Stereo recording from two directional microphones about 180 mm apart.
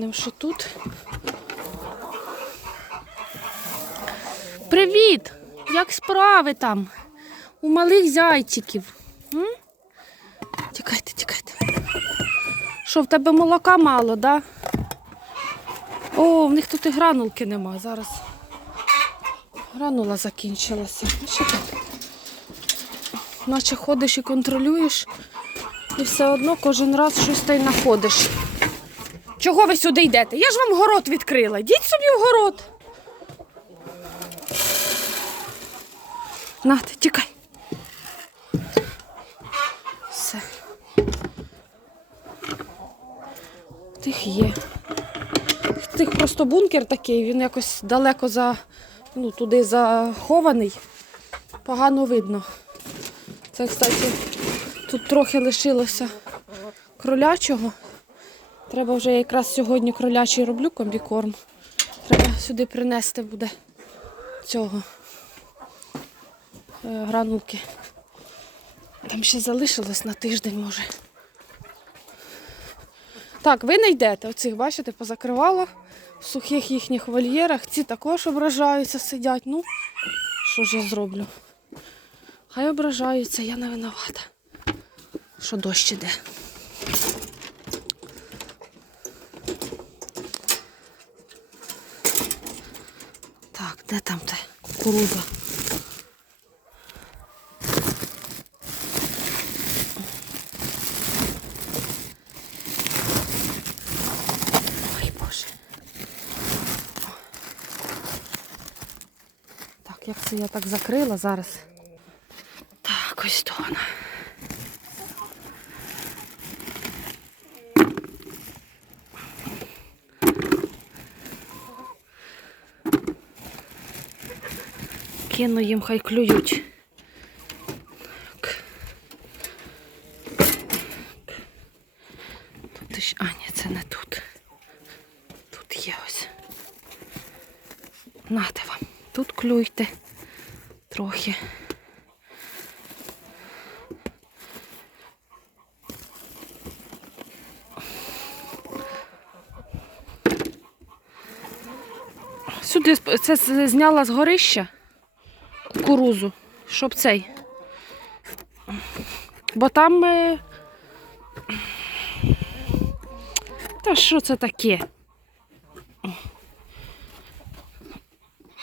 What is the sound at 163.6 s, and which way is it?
Speech, 30° left (ahead or behind).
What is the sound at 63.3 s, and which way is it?
Speech, 20° left (ahead or behind).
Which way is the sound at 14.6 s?
25° left (ahead or behind).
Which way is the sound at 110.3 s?
20° right (ahead or behind).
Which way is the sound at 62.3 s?
15° left (ahead or behind).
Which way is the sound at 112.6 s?
5° left (ahead or behind).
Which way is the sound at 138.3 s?
25° left (ahead or behind).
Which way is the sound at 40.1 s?
15° left (ahead or behind).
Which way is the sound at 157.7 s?
20° left (ahead or behind).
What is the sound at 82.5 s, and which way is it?
Speech, 25° left (ahead or behind).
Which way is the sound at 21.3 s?
35° left (ahead or behind).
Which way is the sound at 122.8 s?
5° left (ahead or behind).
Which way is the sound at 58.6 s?
35° left (ahead or behind).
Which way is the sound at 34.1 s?
30° left (ahead or behind).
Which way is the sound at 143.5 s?
20° left (ahead or behind).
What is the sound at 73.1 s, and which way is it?
Speech, 25° left (ahead or behind).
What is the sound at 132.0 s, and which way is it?
Whispering, 25° left (ahead or behind).